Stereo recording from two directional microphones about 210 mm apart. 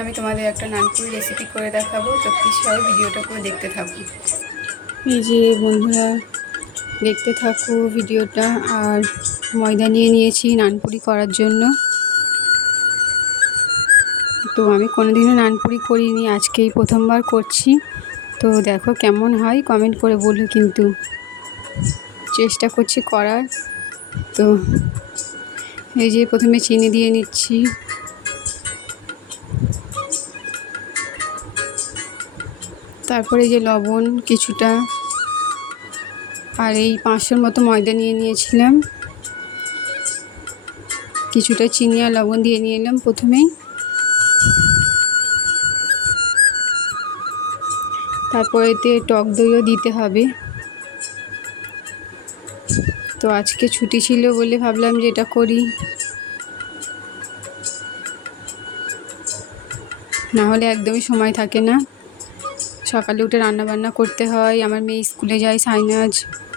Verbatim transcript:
আমি তোমাদের একটা নানপুরি রেসিপি করে দেখাবো, তো প্লিজ সবাই ভিডিওটা করে দেখতে থাকো। এই যে বন্ধুরা দেখতে থাকো ভিডিওটা। আর ময়দা নিয়ে নিয়েছি নানপুরি করার জন্য। তো আমি কোনোদিনও নানপুরি করিনি, আজকেই প্রথমবার করছি। তো দেখো কেমন হয় কমেন্ট করে বলো, কিন্তু চেষ্টা করছি করার। তো এই যে প্রথমে চিনি দিয়ে নিচ্ছি, তারপরে যে লবণ কিছুটা, আর এই পাঁচশোর মতো ময়দা নিয়ে নিয়েছিলাম, কিছুটা চিনি আর লবণ দিয়ে নিয়ে এলাম প্রথমেই। তারপরে এতে টক দইও দিতে হবে। তো আজকে ছুটি ছিল বলে ভাবলাম যে এটা করি, না হলে একদমই সময় থাকে না। সকালে উঠে রান্না বান্না করতে হয়, আমার মেয়ে স্কুলে যায় সাইনাজ,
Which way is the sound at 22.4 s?
45° left (ahead or behind).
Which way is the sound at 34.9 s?
25° left (ahead or behind).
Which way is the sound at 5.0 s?
35° left (ahead or behind).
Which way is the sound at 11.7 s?
25° left (ahead or behind).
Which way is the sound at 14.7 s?
40° left (ahead or behind).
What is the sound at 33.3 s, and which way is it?
Speech, 40° left (ahead or behind).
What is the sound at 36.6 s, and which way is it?
Speech, 45° left (ahead or behind).